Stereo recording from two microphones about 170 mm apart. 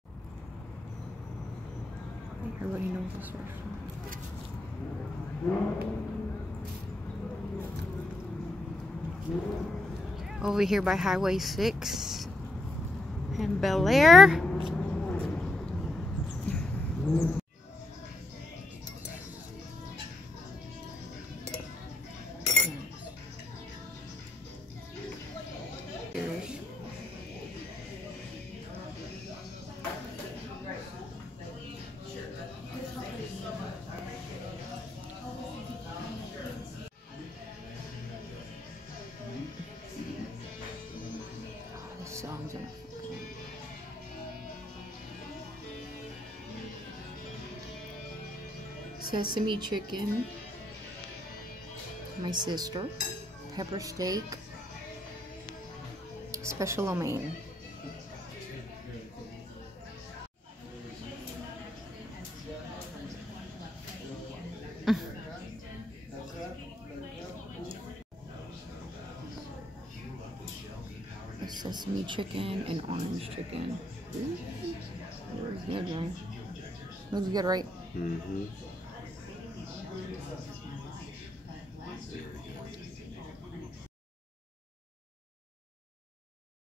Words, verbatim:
Everybody knows this restaurant. Over here by Highway six and Bel Air. Songs in it. Sesame chicken. My sister. Pepper steak. Special lo mein. Sesame chicken and orange chicken. Looks good, John. Looks good, right? Mm-hmm.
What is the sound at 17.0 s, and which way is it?
Vehicle, 5° left (ahead or behind).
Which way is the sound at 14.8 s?
5° left (ahead or behind).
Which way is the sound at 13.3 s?
Centre (ahead or behind).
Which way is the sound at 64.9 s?
Centre (ahead or behind).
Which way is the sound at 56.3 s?
15° right (ahead or behind).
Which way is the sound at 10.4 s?
Centre (ahead or behind).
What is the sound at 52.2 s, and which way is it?
Speech, 25° right (ahead or behind).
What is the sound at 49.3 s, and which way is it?
Speech, 25° right (ahead or behind).